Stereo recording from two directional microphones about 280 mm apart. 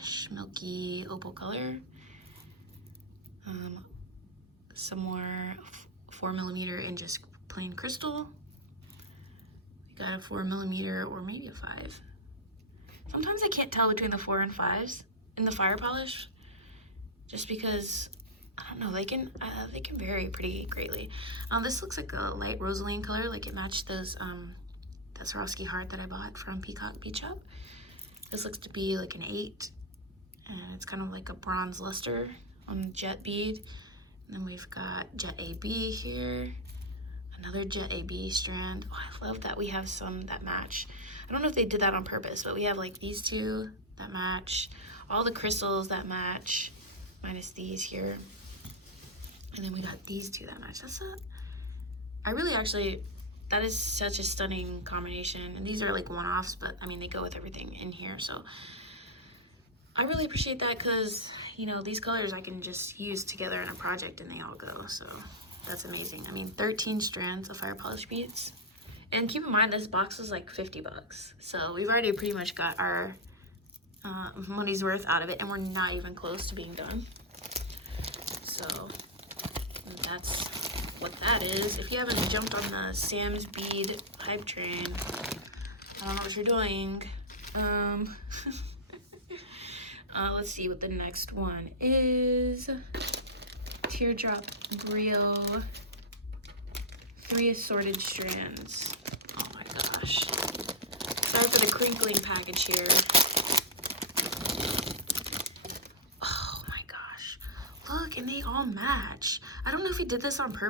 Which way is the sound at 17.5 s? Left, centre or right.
Right.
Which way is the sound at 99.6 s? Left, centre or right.
Right.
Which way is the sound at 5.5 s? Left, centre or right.
Right.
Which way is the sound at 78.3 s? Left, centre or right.
Centre.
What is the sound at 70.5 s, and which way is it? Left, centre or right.
A woman's voice, right.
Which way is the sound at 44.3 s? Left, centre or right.
Centre.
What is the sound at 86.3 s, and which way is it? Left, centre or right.
Speech, right.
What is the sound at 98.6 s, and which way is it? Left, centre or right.
Computer keyboard, right.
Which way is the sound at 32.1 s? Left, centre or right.
Right.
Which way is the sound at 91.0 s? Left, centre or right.
Right.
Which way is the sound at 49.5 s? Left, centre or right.
Right.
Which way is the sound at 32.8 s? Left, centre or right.
Right.